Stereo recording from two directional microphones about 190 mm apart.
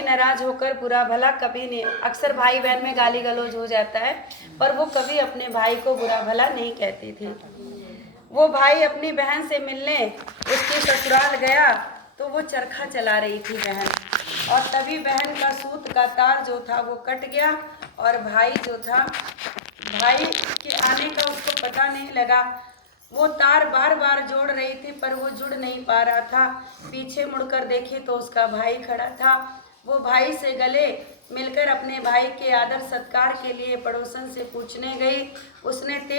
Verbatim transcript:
नाराज होकर बुरा भला कभी नहीं, अक्सर भाई बहन में गाली गलौज हो जाता है, पर वो कभी अपने भाई को बुरा भला नहीं कहती थी। वो भाई अपनी बहन से मिलने उसकी ससुराल गया तो वो चरखा चला रही थी बहन, और तभी बहन का सूत का तार जो था वो कट गया, और भाई जो था भाई के आने का उसको पता नहीं लगा। वो तार बार बार जोड़ रही थी पर वो जुड़ नहीं पा रहा था। पीछे मुड़कर देखी तो उसका भाई खड़ा था। वो भाई से गले मिलकर अपने भाई के आदर सत्कार के लिए पड़ोसन से पूछने गई। उसने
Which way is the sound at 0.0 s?
20° left (ahead or behind).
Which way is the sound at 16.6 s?
65° left (ahead or behind).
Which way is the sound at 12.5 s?
65° left (ahead or behind).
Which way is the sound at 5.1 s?
20° left (ahead or behind).